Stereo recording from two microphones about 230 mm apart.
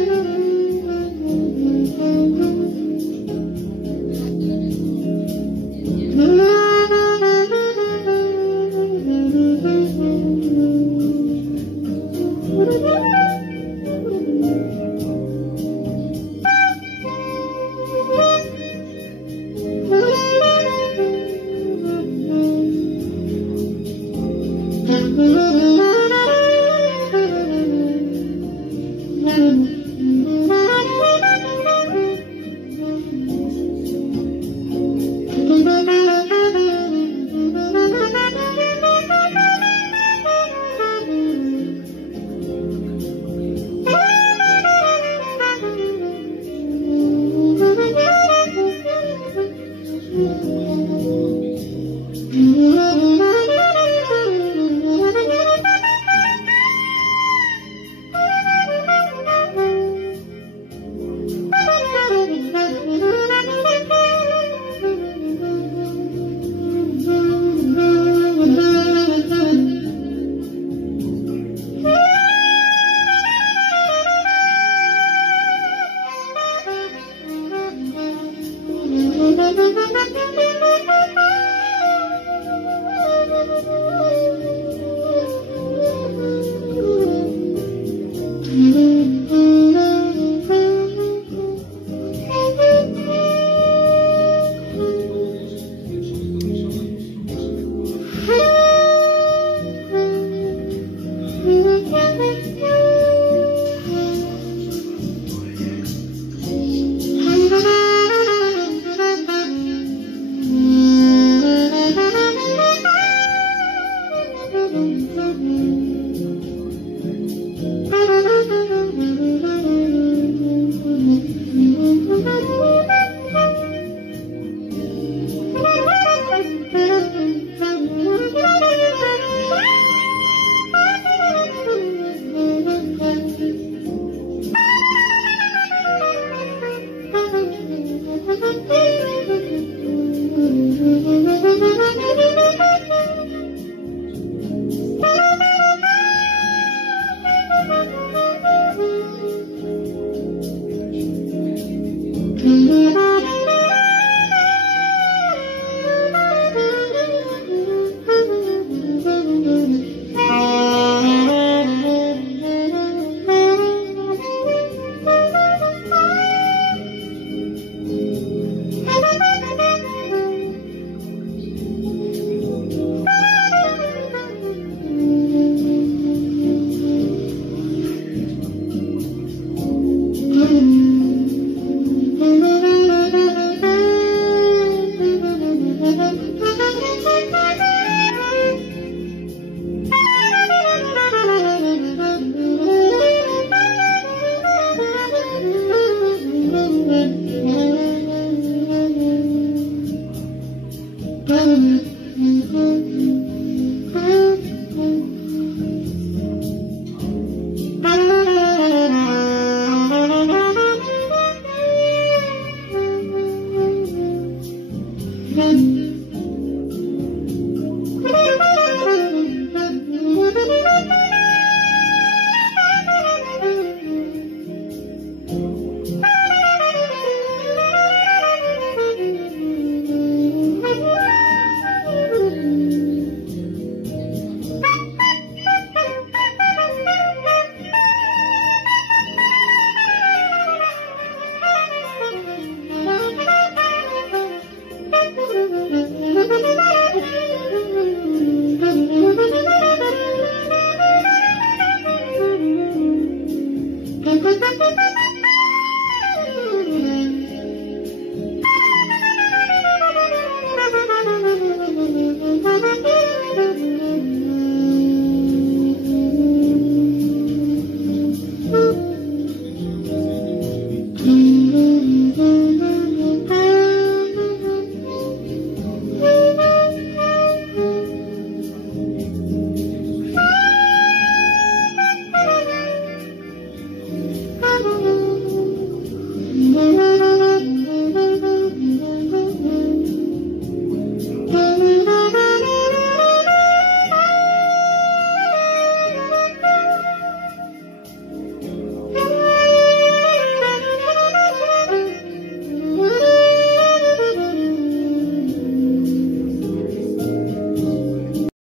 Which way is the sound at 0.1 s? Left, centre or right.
Left.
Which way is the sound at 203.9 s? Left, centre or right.
Left.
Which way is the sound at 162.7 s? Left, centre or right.
Left.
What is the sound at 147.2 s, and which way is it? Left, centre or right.
Clarinet, left.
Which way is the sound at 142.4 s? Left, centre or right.
Left.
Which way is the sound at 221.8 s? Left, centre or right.
Left.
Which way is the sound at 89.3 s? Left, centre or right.
Left.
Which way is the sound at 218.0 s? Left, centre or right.
Left.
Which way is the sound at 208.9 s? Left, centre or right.
Left.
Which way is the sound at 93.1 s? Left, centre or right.
Left.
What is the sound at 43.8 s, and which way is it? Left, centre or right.
Saxophone, left.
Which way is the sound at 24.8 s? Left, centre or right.
Left.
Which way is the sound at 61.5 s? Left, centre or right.
Left.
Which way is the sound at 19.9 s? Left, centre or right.
Left.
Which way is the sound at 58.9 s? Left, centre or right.
Left.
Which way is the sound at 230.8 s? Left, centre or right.
Left.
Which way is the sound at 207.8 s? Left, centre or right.
Left.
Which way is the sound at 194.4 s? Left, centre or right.
Left.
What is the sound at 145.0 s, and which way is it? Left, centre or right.
Music, left.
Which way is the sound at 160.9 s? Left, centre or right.
Left.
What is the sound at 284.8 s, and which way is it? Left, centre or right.
Music, left.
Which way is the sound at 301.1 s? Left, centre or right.
Left.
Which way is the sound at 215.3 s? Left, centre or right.
Left.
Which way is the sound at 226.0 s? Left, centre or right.
Left.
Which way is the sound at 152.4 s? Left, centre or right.
Left.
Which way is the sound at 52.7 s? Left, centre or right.
Left.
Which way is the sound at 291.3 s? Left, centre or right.
Left.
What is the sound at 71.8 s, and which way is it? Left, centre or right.
Music, left.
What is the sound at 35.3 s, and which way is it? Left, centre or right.
Music, left.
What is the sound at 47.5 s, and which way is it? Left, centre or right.
Music, left.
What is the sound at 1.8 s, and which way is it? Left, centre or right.
Music, left.